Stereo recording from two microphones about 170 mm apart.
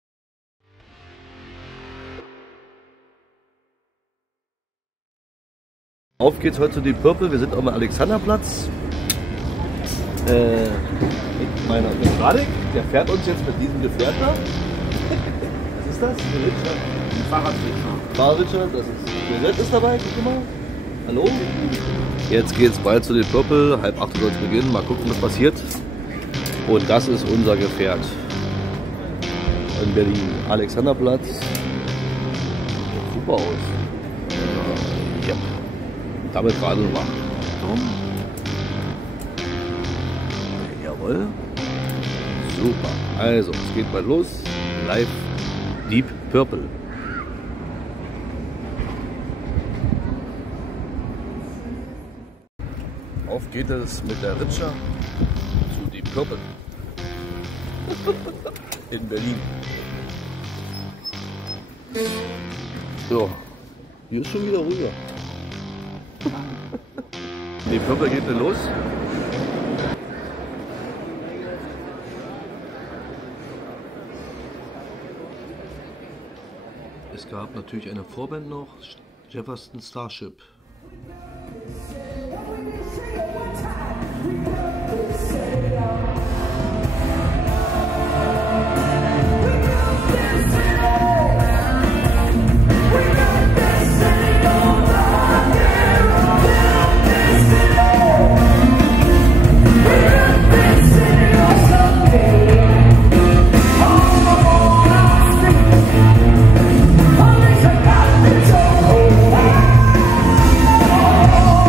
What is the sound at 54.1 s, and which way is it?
Music, centre (ahead or behind).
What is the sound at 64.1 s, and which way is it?
Speech, 35° left (ahead or behind).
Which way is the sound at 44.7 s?
Centre (ahead or behind).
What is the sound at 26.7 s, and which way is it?
Speech, centre (ahead or behind).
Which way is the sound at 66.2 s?
Centre (ahead or behind).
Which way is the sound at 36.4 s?
Centre (ahead or behind).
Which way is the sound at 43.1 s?
5° left (ahead or behind).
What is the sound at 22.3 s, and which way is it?
Speech, centre (ahead or behind).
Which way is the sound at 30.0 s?
15° right (ahead or behind).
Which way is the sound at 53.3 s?
15° left (ahead or behind).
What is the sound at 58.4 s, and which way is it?
Vehicle, 20° left (ahead or behind).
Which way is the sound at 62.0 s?
Centre (ahead or behind).